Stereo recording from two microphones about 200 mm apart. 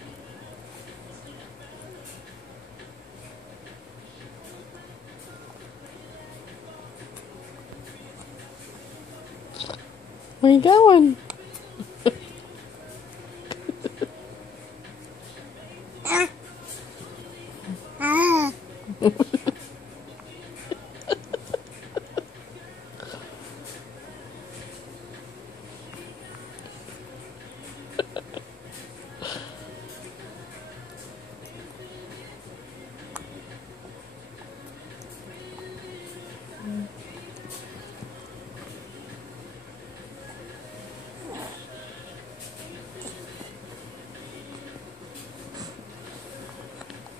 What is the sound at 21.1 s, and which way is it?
Rodents, 20° left (ahead or behind).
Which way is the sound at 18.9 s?
20° left (ahead or behind).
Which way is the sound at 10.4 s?
25° left (ahead or behind).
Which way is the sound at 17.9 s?
10° right (ahead or behind).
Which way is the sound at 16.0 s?
10° right (ahead or behind).